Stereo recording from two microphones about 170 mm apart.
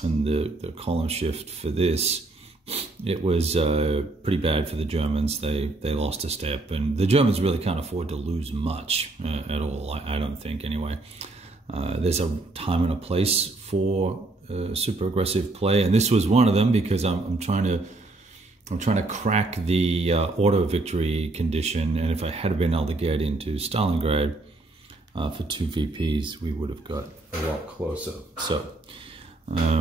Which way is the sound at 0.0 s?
35° right (ahead or behind).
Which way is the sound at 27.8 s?
15° right (ahead or behind).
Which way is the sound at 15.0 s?
35° right (ahead or behind).